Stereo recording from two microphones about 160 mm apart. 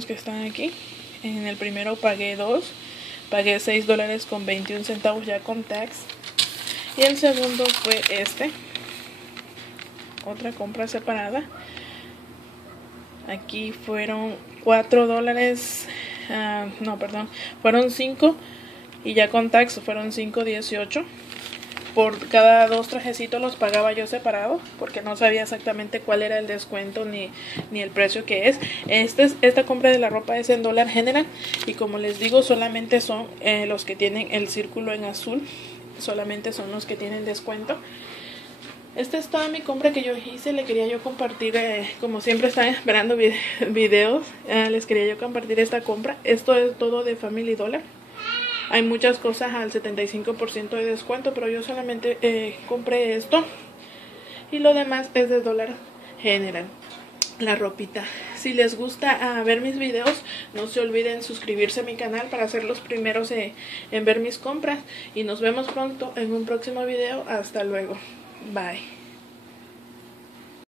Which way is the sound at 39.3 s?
Centre (ahead or behind).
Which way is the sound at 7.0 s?
5° right (ahead or behind).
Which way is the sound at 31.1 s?
90° left.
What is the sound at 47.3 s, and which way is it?
A woman's voice, 5° left (ahead or behind).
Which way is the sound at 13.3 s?
5° left (ahead or behind).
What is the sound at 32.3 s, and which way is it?
A woman's voice, 20° left (ahead or behind).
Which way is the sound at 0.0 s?
Centre (ahead or behind).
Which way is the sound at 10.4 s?
Centre (ahead or behind).